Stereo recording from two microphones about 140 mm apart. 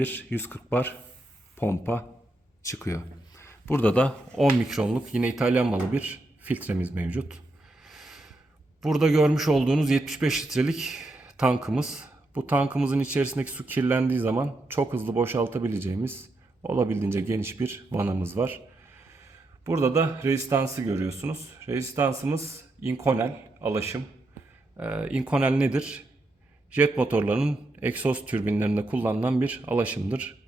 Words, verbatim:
yüz kırk bar pompa çıkıyor. Burada da on mikronluk yine İtalyan malı bir filtremiz mevcut. Burada görmüş olduğunuz yetmiş beş litrelik tankımız. Bu tankımızın içerisindeki su kirlendiği zaman çok hızlı boşaltabileceğimiz olabildiğince geniş bir vanamız var. Burada da rezistansı görüyorsunuz. Rezistansımız Inconel alaşım. Ee, Inconel nedir? Jet motorlarının egzoz türbinlerinde kullanılan bir alaşımdır.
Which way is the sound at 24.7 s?
10° right (ahead or behind).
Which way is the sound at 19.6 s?
20° right (ahead or behind).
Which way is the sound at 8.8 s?
Centre (ahead or behind).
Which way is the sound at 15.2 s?
15° right (ahead or behind).